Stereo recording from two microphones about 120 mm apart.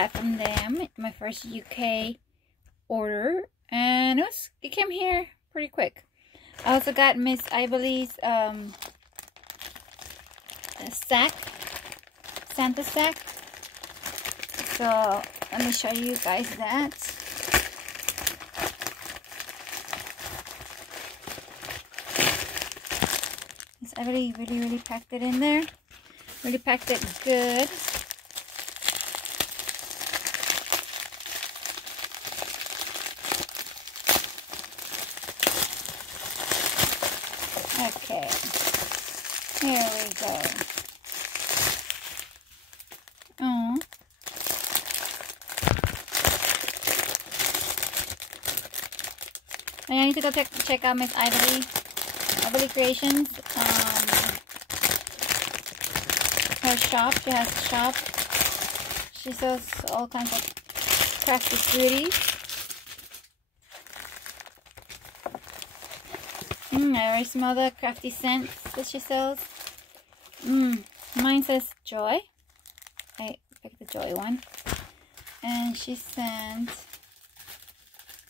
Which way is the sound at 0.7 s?
40° right (ahead or behind).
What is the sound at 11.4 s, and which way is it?
Crumpling, 10° left (ahead or behind).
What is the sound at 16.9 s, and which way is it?
Crumpling, 5° right (ahead or behind).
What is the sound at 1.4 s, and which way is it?
Speech, 45° left (ahead or behind).